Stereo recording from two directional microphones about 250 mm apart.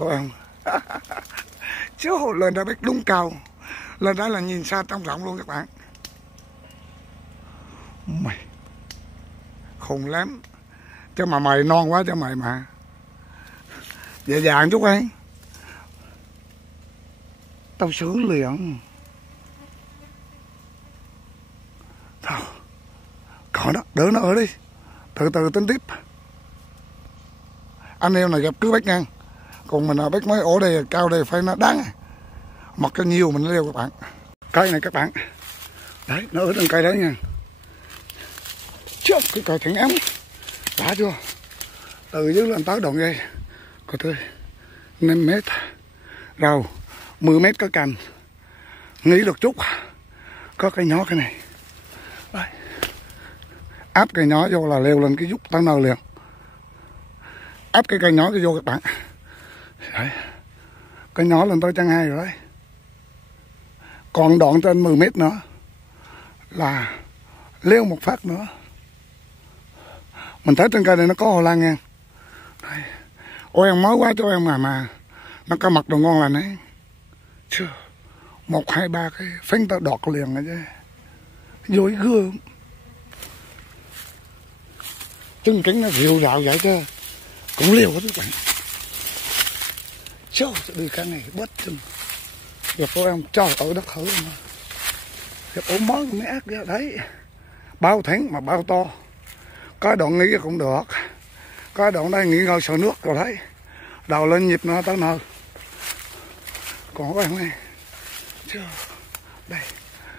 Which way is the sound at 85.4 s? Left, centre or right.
Left.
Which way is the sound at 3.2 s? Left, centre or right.
Centre.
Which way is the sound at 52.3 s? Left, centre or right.
Centre.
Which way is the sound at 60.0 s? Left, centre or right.
Centre.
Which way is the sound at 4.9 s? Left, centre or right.
Centre.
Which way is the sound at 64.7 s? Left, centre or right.
Centre.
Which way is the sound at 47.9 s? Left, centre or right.
Centre.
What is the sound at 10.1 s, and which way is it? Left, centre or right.
A man's voice, centre.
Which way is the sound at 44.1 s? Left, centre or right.
Centre.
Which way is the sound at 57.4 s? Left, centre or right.
Centre.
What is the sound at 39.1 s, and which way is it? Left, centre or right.
Speech, centre.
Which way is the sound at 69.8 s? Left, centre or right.
Centre.